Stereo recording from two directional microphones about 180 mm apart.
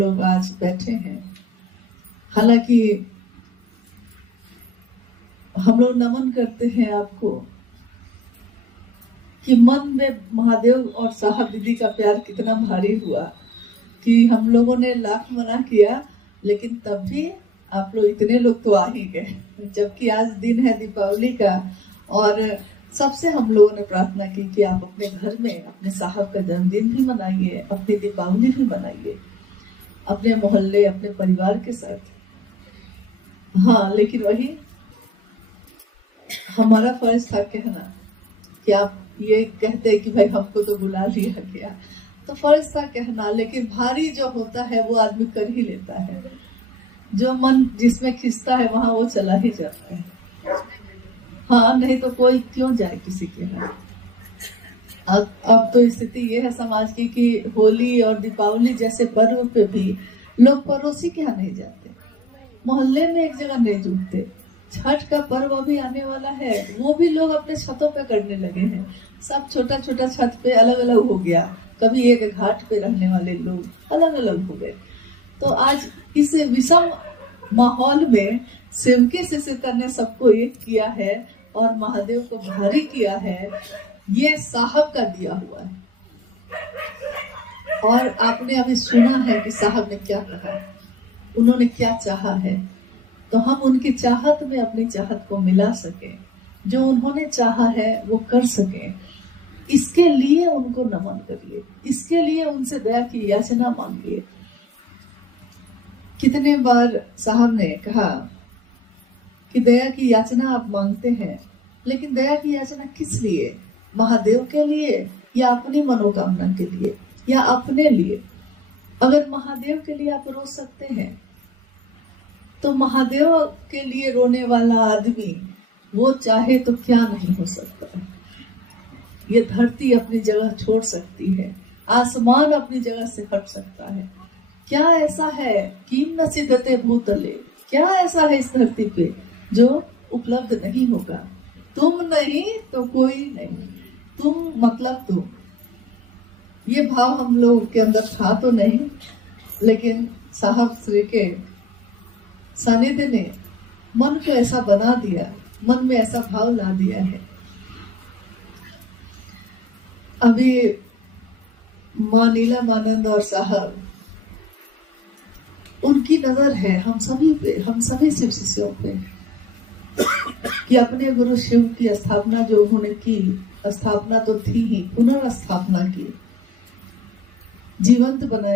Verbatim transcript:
लोग आज बैठे हैं। हालांकि हम लोग नमन करते हैं आपको कि मन में महादेव और साहब दीदी का प्यार कितना भारी हुआ कि हम लोगों ने लाख मना किया, लेकिन तब भी आप लोग इतने लोग तो आ ही गए, जबकि आज दिन है दीपावली का। और सबसे हम लोगों ने प्रार्थना की कि आप अपने घर में अपने साहब का जन्मदिन भी मनाइए, अपनी दीपावली भी मनाइए, अपने मोहल्ले अपने परिवार के साथ। हाँ, लेकिन वही हमारा फर्ज था कहना कि आप ये कहते कि भाई हमको तो बुला लिया गया, तो फर्ज था कहना, लेकिन भारी जो होता है वो आदमी कर ही लेता है। जो मन जिसमें खिंचता है वहां वो चला ही जाता है। हाँ, नहीं तो कोई क्यों जाए किसी के यहाँ। अब अब तो स्थिति ये है समाज की कि होली और दीपावली जैसे पर्व पे भी लोग पड़ोसी के यहाँ नहीं जाते, मोहल्ले में एक जगह नहीं जुटते। छठ का पर्व अभी आने वाला है, वो भी लोग अपने छतों पे करने लगे हैं। सब छोटा छोटा छत पे अलग अलग हो गया, कभी एक घाट पे रहने वाले लोग अलग अलग हो गए। तो आज इस विषम माहौल में सेवके से सीता ने सबको एक किया है और महादेव को भारी किया है। ये साहब का दिया हुआ है। और आपने अभी सुना है कि साहब ने क्या कहा, उन्होंने क्या चाहा है, तो हम उनकी चाहत में अपनी चाहत को मिला सके, जो उन्होंने चाहा है वो कर सके। इसके लिए उनको नमन करिए, इसके लिए उनसे दया की याचना मांगिए। कितने बार साहब ने कहा कि दया की याचना आप मांगते हैं, लेकिन दया की याचना किस लिए? महादेव के लिए या अपनी मनोकामना के लिए या अपने लिए? अगर महादेव के लिए आप रो सकते हैं तो महादेव के लिए रोने वाला आदमी वो चाहे तो क्या नहीं हो सकता है। ये धरती अपनी जगह छोड़ सकती है, आसमान अपनी जगह से हट सकता है। क्या ऐसा है कि न सिद्धते भूतले, क्या ऐसा है इस धरती पे जो उपलब्ध नहीं होगा? तुम नहीं तो कोई नहीं, तुम मतलब तुम। ये भाव हम लोग के अंदर था तो नहीं, लेकिन साहब श्री के सानिध्य ने मन को ऐसा बना दिया, मन में ऐसा भाव ला दिया है। अभी मां नीलमानंद और साहब, उनकी नजर है हम सभी पे, हम सभी शिव शिष्यों पे, कि अपने गुरु शिव की स्थापना जो उन्होंने की, स्थापना तो थी ही, पुनर्स्थापना की, जीवंत बनाया।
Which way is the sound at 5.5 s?
45° right (ahead or behind).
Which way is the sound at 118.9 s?
45° right (ahead or behind).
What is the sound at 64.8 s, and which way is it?
A woman's voice, 50° right (ahead or behind).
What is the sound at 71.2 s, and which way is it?
Speech, 45° right (ahead or behind).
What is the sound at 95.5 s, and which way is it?
A woman's voice, 45° right (ahead or behind).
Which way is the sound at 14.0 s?
45° right (ahead or behind).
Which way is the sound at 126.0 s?
45° right (ahead or behind).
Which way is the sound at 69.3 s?
45° right (ahead or behind).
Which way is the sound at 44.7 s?
45° right (ahead or behind).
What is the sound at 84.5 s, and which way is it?
Speech, 45° right (ahead or behind).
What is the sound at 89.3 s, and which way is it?
A woman's voice, 45° right (ahead or behind).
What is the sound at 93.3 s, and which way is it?
A woman's voice, 45° right (ahead or behind).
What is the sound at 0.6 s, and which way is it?
Speech, 45° right (ahead or behind).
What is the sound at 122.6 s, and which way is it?
A woman's voice, 45° right (ahead or behind).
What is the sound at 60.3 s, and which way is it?
A woman's voice, 45° right (ahead or behind).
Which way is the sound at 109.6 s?
45° right (ahead or behind).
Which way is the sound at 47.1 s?
45° right (ahead or behind).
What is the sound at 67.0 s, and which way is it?
Speech, 45° right (ahead or behind).